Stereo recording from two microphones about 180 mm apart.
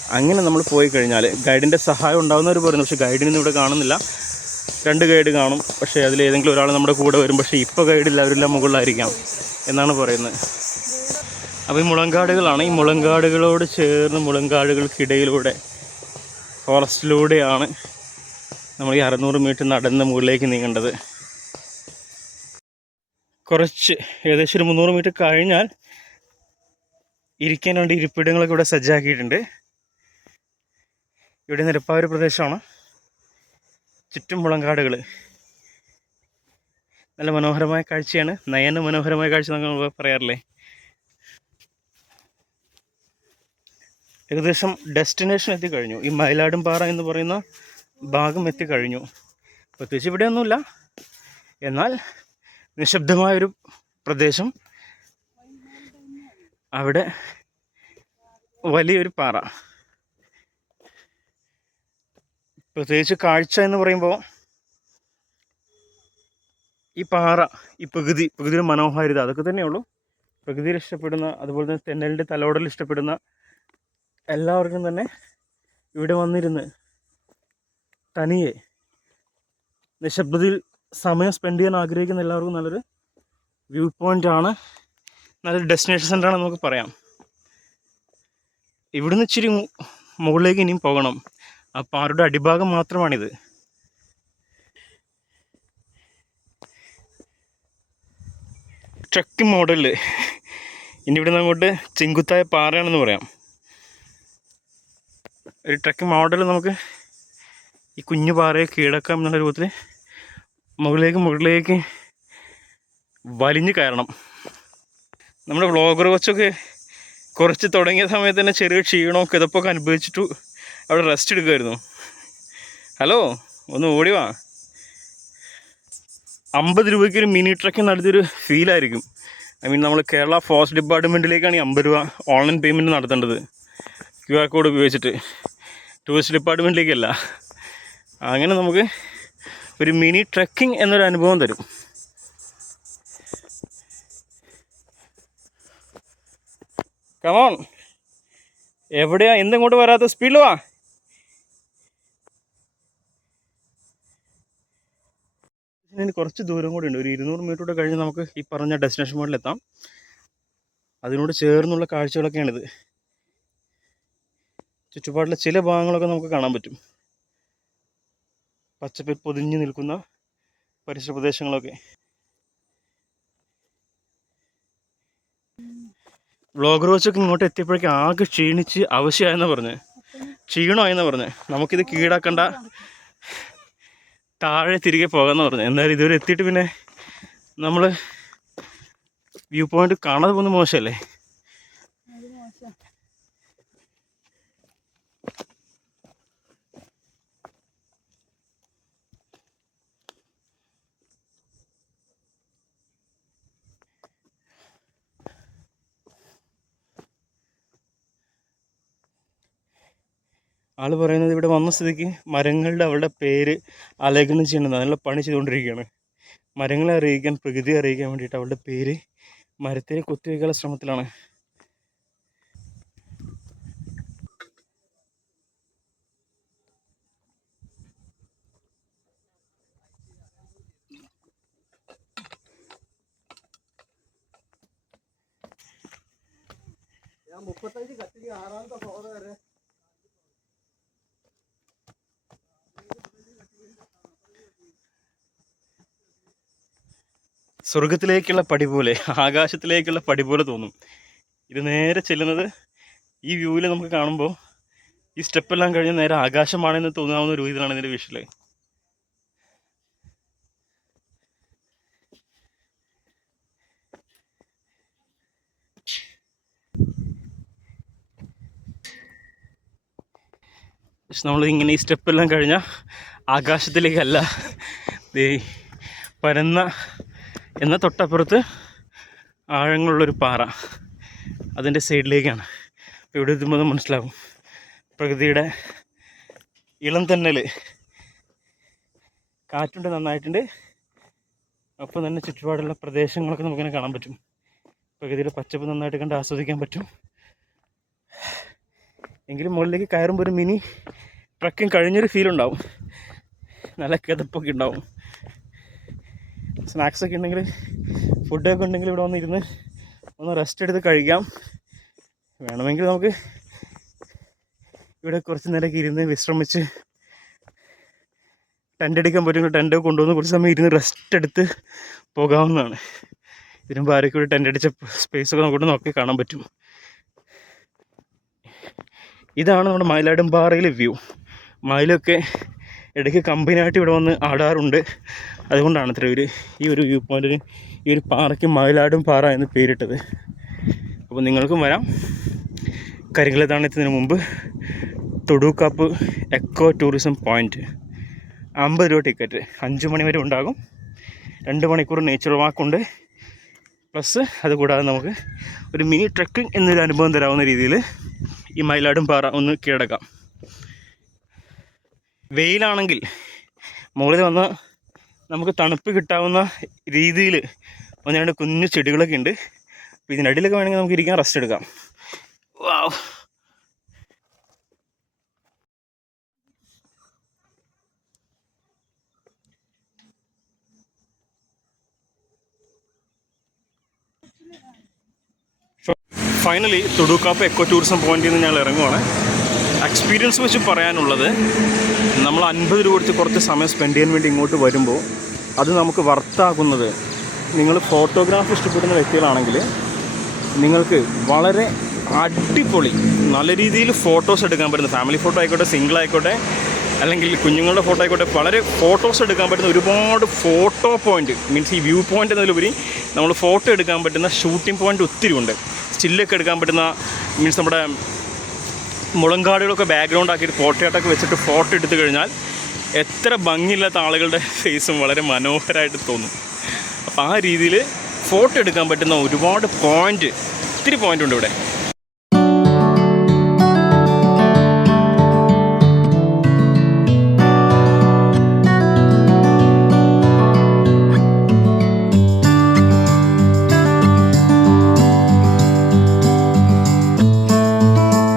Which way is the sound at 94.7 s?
Centre (ahead or behind).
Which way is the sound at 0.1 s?
15° right (ahead or behind).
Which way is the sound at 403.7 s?
10° left (ahead or behind).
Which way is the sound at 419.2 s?
5° right (ahead or behind).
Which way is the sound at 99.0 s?
5° right (ahead or behind).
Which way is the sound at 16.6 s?
10° right (ahead or behind).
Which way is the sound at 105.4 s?
10° right (ahead or behind).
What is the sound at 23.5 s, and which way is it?
Speech, 35° right (ahead or behind).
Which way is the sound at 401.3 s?
20° left (ahead or behind).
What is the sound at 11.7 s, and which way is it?
Speech, centre (ahead or behind).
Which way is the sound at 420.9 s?
15° right (ahead or behind).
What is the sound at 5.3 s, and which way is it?
Speech, 5° left (ahead or behind).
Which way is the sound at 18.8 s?
5° right (ahead or behind).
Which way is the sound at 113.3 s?
5° right (ahead or behind).